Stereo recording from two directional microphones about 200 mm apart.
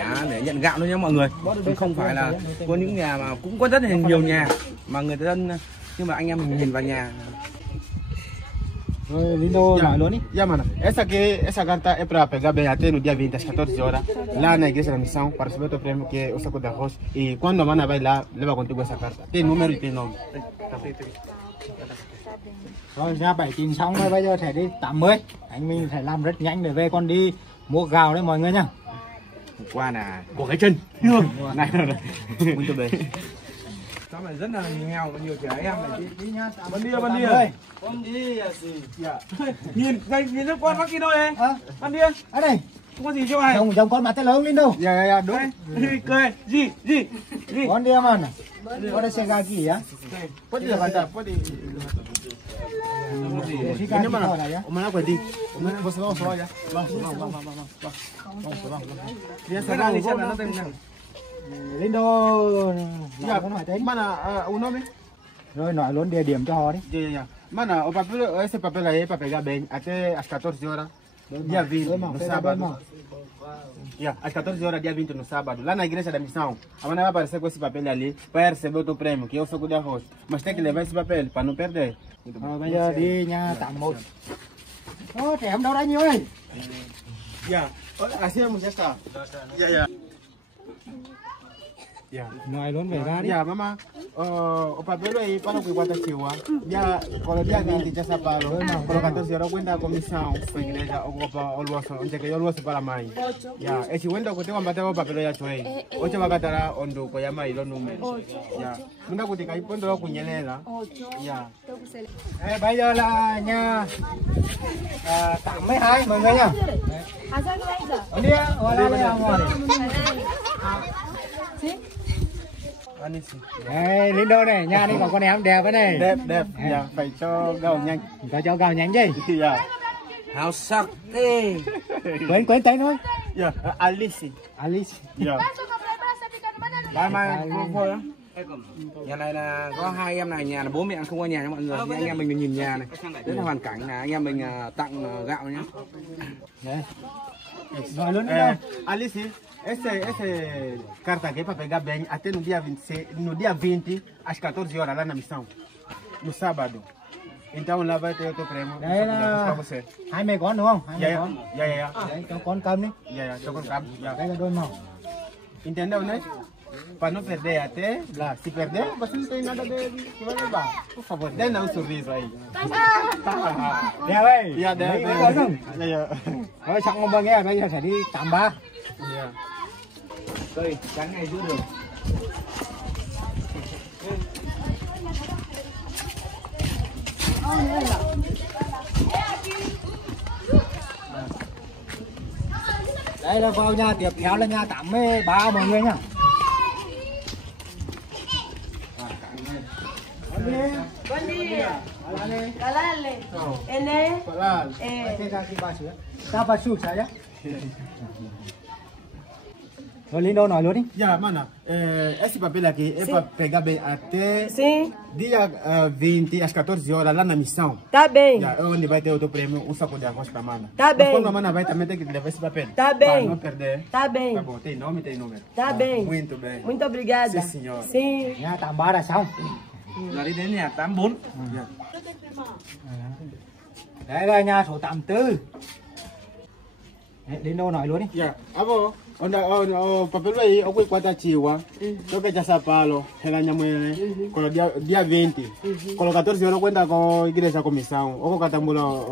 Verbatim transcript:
để nhận gạo thôi nhé mọi người. Không phải là có những nhà mà cũng có rất là nhiều nhà mà người dân, nhưng mà anh em mình nhìn vào nhà. Lindo Maloni? Yeah, mano. Essa aqui, essa carta é para pegar bem até no dia vinte às quatorze horas, lá na igreja da missão, para receber o prêmio que é o saco de arroz. E quando a mana vai lá, leva contigo essa carta. Tem número e tem nome. Rồi ra bảy chín xong rồi, bây giờ sẽ đi tám mươi. Anh mình sẽ làm rất nhanh để về con đi mua gạo đấy mọi người nhá. Hôm qua là của cái chân. Này rồi. Mình chụp đây. Sao mà rất là nghèo và nhiều trẻ em này. Đi nhá. Bên đi, bên đi ơi. Con đi à gì? Nhìn đây, nhìn giúp con bác kia thôi em. Bên đi. Ở đây. Không có gì cho ai. Chồng chồng con mặt tay lớn lên đâu. Dạ dạ đúng. Cười. Gì? Gì? Gì? Con đi em à. Con đây xe ga gì á? Có gì bạn ta? Có gì? Ini mana? Mana aku di? Mana bos bos bos ya? Bang, bang, bang, bang, bang, bang, bang. Dia sekarang di sana nanti nang. Lindo. Ya, mana uno me? Rồi nói luôn địa điểm cho họ đi. Dạ dạ. Mana o papel ese papel ahí para pegar bem até às quatorze horas. Dia vinte no sábado. Yeah, às quatorze horas dia vinte no sábado, lá na igreja da missão. A mana vai aparecer com esse papel ali para receber o teu prêmio, que é o saco de arroz. Mas tem que levar esse papel para não perder. Rồi bây giờ đi nha, tạm một. Ô, trẻ em đâu đây nhiều ơi? Dạ, así vamos ya está. Dạ dạ. Dạ. Nói luôn về ra đi. Dạ, mama. O papel aí para que guarda chiwa. Ya, quando dia vinte já separo. Quando quatorze horas cuenta a comissão, para igreja ocupa o luoso, onde que eu luoso para mãe. Ya, esse cuenta que te vai bater o papel ya choi. Ocho va catara ondo ko ya mai lo número. Ya. Nunda kuti kai pondo lo kunyelela. Ya. Eh, bây giờ là nha. À, tám mươi hai mọi người nha. À sao cái giờ? Ở đây, ở đây là ngoài. Đây, Lindo này, nhà đi có con em đẹp đấy này. Đẹp, đẹp, dạ, phải cho gạo nhanh. Phải cho gạo nhanh gì? Dạ. Hào sắc thế. Quên, quên tên thôi. Dạ, Alice. Alice. Dạ. Mai mai, thôi á. Nhà này là có hai em này, nhà là bố mẹ không có nhà nha mọi người. Thì anh em mình nhìn nhà này. Rất là hoàn cảnh là anh em mình tặng gạo nhá. Đấy. Rồi luôn đi đâu? Alice. Essa, essa carta aqui é para pegar bem até no dia vinte, no dia vinte às quatorze horas lá na missão, no sábado. Então lá vai ter o teu prêmio. Đây là você. Hai mẹ con đúng không? Hai mẹ con. Dạ dạ dạ. Đấy, cho con cầm đi. Dạ dạ, cho con cầm. Dạ. Đây là đôi màu. Entendeu, né? Para não perder até lá. Se perder, você não tem nada de que vai levar. Por favor, dê um sorriso aí. Đẹp ơi. Dạ đẹp. Dạ dạ. Rồi xong không bao nghe, bây giờ phải đi tám ba. Dạ. Cây trắng này giữ được. Đây là vào nhà tiếp theo là nhà tám mươi ba mọi người nhá. Buen día. Calale. Ene. Calale. Eh. Está para su saya. Rồi Lindo nói luôn đi. Dạ, mana. Esse papel aqui é para pegar bem até Sim. dia uh, vinte às quatorze horas lá na missão. Tá bem. Já, onde vai ter o teu prêmio, um saco de arroz para mana. Tá bem. Quando a mana vai também tem que levar esse papel. Tá bem. Para não perder. Tá bem. Tá bom, tem nome, tem número. Tá ah, bem. Muito bem. Muito obrigada. Sim, senhor. Sim. Nhà tám ba là xong. Giờ đi đến nhà tám bốn. Đây là nhà số tám tư. Lindo nói luôn đi. Dạ, abo. Onda o papel aí, o que quatro chiwa. Yo que já sapalo, ela minha mulher, quando dia dia vinte. Quando quatorze horas cuenta com igreja comissão. O que catambula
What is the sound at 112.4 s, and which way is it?
Speech, 5° left (ahead or behind).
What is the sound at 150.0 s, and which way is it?
Speech, 10° right (ahead or behind).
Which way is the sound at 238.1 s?
40° left (ahead or behind).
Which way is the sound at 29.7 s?
5° right (ahead or behind).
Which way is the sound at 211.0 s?
35° right (ahead or behind).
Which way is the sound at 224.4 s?
10° right (ahead or behind).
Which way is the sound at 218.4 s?
25° right (ahead or behind).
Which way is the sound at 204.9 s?
10° left (ahead or behind).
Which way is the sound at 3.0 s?
5° right (ahead or behind).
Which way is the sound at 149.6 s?
10° left (ahead or behind).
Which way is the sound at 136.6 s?
10° right (ahead or behind).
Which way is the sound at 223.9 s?
10° left (ahead or behind).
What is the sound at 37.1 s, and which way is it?
A man's voice, 25° left (ahead or behind).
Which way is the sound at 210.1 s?
15° left (ahead or behind).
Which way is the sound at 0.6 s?
Centre (ahead or behind).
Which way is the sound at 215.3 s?
20° right (ahead or behind).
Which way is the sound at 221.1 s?
15° right (ahead or behind).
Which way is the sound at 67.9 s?
5° right (ahead or behind).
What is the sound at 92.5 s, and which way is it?
Speech, 40° left (ahead or behind).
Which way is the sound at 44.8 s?
5° right (ahead or behind).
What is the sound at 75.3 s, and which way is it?
Speech, 5° right (ahead or behind).